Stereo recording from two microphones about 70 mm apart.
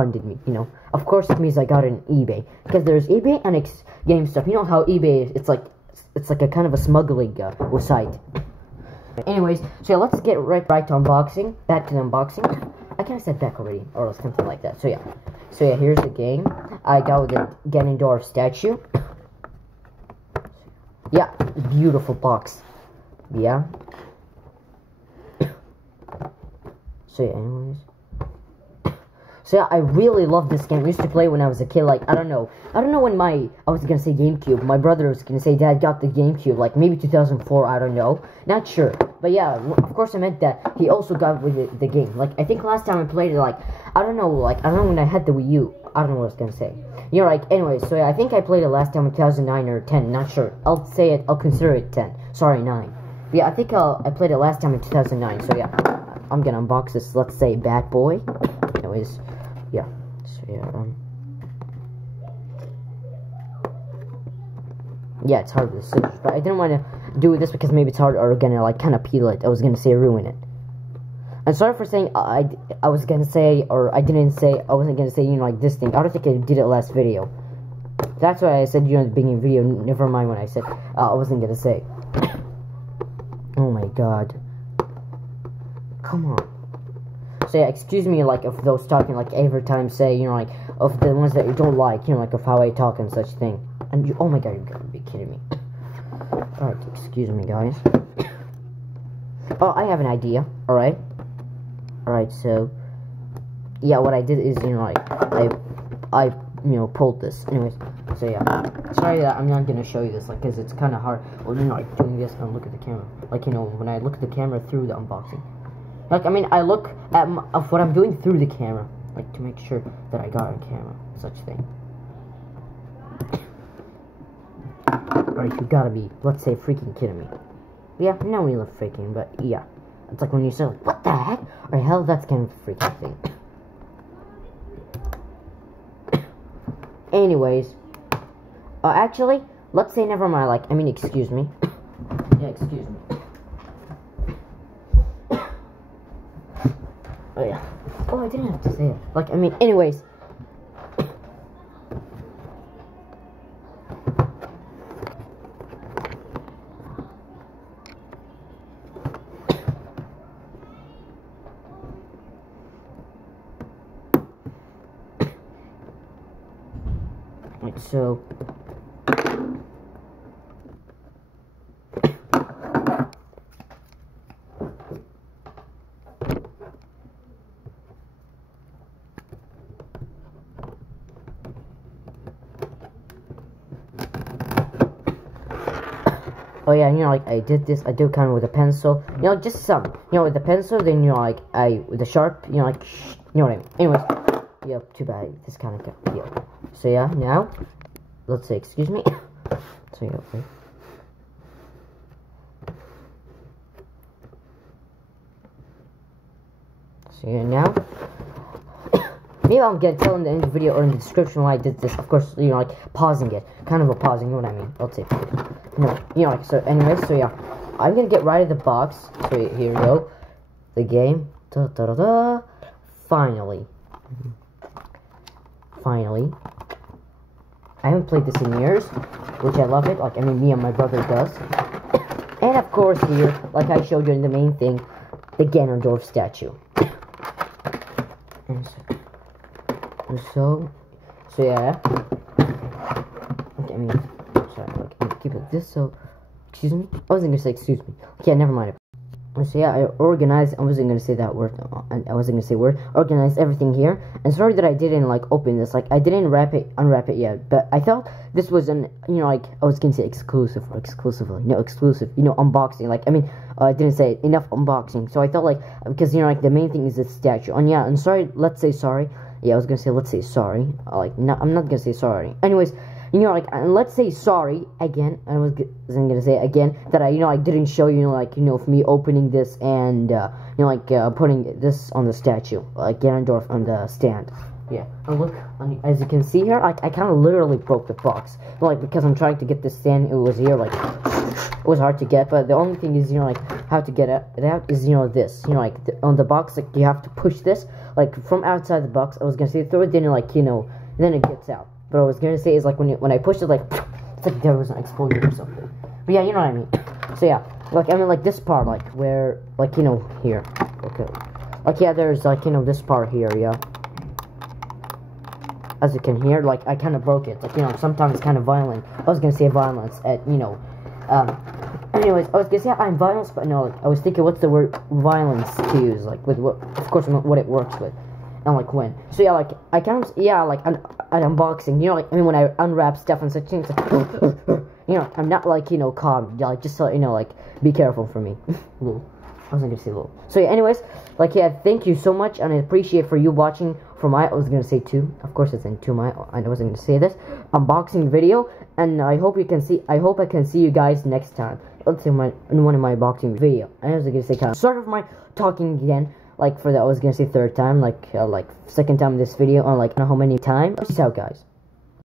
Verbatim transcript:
funded me, you know. Of course, it means I got it on eBay, because there's eBay and X GameStop. You know how eBay is? It's like it's like a kind of a smuggling uh, site. Anyways, so yeah, let's get right right to unboxing. Back to the unboxing. I kind of said back already, or something like that. So yeah, so yeah, here's the game. I got with the Ganondorf statue. Yeah, beautiful box. Yeah. So yeah, anyways. So yeah, I really love this game. I used to play when I was a kid. Like, I don't know. I don't know when my, I was gonna say GameCube. My brother was gonna say Dad got the GameCube. Like, maybe two thousand four, I don't know. Not sure. But yeah, of course I meant that he also got with the, the game. Like, I think last time I played it, like, I don't know, like, I don't know when I had the Wii U. I don't know what I was gonna say. You know, like, anyways, so yeah, I think I played it last time in two thousand nine or ten. Not sure. I'll say it, I'll consider it ten. Sorry, nine. But yeah, I think I'll, I played it last time in two thousand nine. So yeah, I'm gonna unbox this, let's say, bad boy. Anyways. Yeah, so yeah, um, yeah, it's hard with the scissors, but I didn't want to do this because maybe it's hard or gonna, like, kind of peel it. I was gonna say ruin it. I'm sorry for saying, I, I was gonna say, or I didn't say, I wasn't gonna say, you know, like, this thing. I don't think I did it last video. That's why I said, you know, at the beginning of the video, never mind when I said, uh, I wasn't gonna say. Oh my god. Come on. So yeah, excuse me, like, of those talking, like, every time say, you know, like, of the ones that you don't like, you know, like, of how I talk and such thing. And you, oh my god, you gotta be kidding me. Alright, excuse me, guys. Oh, I have an idea, alright? Alright, so, yeah, what I did is, you know, like, I, I, you know, pulled this. Anyways, so yeah, sorry that I'm not gonna show you this, like, because it's kind of hard, well, you know, like, doing this and look at the camera. Like, you know, when I look at the camera through the unboxing. Like, I mean, I look at my, of what I'm doing through the camera, like, to make sure that I got on camera, such thing. Alright, you gotta be, let's say, freaking kidding me. Yeah, not really freaking, but yeah. It's like when you say, like, what the heck? Or hell, that's kind of a freaking thing. Anyways, uh, actually, let's say never mind, like, I mean, excuse me. Yeah, excuse me. Oh, yeah. Oh, I didn't have to say it. Like, I mean, anyways. Like, so. Oh yeah, you know, like, I did this, I do kind of with a pencil, you know, just some, you know, with the pencil, then, you know, like, I, with the sharp, you know, like, shh, you know what I mean, anyways, yeah, too bad, this kind of, yeah, so yeah, now, let's say, excuse me, so yeah, okay. So yeah, now maybe I'll get tell in the end of the video or in the description why I did this. Of course, you know, like pausing it, kind of a pausing. You know what I mean? I'll say, no, you know, like so. Anyway, so yeah, I'm gonna get right of the box. So here we go, the game. Da da da da. Finally, finally. I haven't played this in years, which I love it. Like I mean, me and my brother does. And of course, here, like I showed you in the main thing, the Ganondorf statue. And so, so yeah. Okay, I mean, sorry, like, I'm keep it this so. Excuse me? I wasn't gonna say excuse me. Okay, never mind. So yeah, I organized. I wasn't gonna say that word. I wasn't gonna say word. Organized everything here. And sorry that I didn't like open this. Like I didn't wrap it, unwrap it yet. But I thought this was an, you know, like I was gonna say exclusive or exclusively, no exclusive. You know, unboxing. Like I mean, uh, I didn't say it, enough unboxing. So I thought like because you know like the main thing is the statue. And yeah, and sorry. Let's say sorry. Yeah, I was gonna say let's say sorry. Like no, I'm not gonna say sorry. Anyways. You know, like, and let's say sorry again. I was wasn't gonna say again that I, you know, I didn't show you, know, like, you know, for me opening this and, uh, you know, like, uh, putting this on the statue, like Ganondorf on the stand. Yeah, and look, as you can see here, like, I kind of literally broke the box, like, because I'm trying to get this stand. It was here, like, it was hard to get. But the only thing is, you know, like, how to get it out is, you know, this, you know, like, the, on the box, like, you have to push this, like, from outside the box. I was gonna say throw it in, like, you know, and then it gets out. But what I was gonna say is like when you, when I pushed it, like it's like there was an explosion or something. But yeah, you know what I mean. So yeah, like I mean like this part, like where, like you know here. Okay. Like yeah, there's like you know this part here, yeah. As you can hear, like I kind of broke it. Like you know sometimes it's kind of violent. I was gonna say violence at you know. Um. Anyways, I was gonna say I'm violence, but no, like, I was thinking what's the word violence to use, like with what, of course, what it works with. And like when, so yeah, like I kind of, yeah, like an, an unboxing, you know, like I mean when I unwrap stuff and such things, like, you know, I'm not like you know calm, yeah, like just so you know, like be careful for me. Lol. I wasn't gonna say lol. So yeah, anyways, like yeah, thank you so much, and I appreciate for you watching for my, I was gonna say two, of course it's in two my, I wasn't gonna say this unboxing video, and I hope you can see, I hope I can see you guys next time. Let's say my in one of my unboxing video. I was gonna say kind of sort of my talking again. Like for that, I was gonna say third time, like uh, like second time in this video, on like I don't know how many times. Peace out, guys.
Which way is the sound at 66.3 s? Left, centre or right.
Right.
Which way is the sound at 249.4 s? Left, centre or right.
Right.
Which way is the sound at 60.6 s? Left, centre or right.
Right.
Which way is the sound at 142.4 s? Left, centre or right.
Right.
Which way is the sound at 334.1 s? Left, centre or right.
Right.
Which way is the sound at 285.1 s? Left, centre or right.
Right.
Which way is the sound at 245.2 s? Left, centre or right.
Right.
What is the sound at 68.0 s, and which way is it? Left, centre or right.
A woman's voice, right.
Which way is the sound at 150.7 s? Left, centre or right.
Right.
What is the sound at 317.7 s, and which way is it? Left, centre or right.
Speech, right.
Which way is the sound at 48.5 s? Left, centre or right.
Right.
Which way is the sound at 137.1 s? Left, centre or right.
Right.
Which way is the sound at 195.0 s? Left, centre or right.
Right.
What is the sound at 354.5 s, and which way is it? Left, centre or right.
Speech, right.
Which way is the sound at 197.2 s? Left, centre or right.
Right.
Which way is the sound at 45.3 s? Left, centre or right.
Right.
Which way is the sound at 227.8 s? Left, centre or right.
Right.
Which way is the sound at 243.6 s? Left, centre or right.
Right.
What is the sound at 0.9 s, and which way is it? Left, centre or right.
A woman's voice, right.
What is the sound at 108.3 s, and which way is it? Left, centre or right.
Speech, centre.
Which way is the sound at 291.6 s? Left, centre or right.
Right.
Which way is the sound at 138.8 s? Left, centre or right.
Right.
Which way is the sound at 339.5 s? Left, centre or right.
Right.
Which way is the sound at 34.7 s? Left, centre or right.
Right.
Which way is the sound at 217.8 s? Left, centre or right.
Right.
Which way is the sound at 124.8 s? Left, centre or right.
Centre.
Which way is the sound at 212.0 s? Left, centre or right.
Right.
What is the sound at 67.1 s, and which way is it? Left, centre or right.
Speech, right.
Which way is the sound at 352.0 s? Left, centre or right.
Right.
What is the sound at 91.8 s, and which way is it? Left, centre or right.
Speech, right.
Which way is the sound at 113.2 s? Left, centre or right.
Right.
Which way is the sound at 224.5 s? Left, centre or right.
Right.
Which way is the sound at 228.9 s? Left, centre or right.
Centre.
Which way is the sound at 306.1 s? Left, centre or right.
Right.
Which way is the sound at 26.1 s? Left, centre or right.
Centre.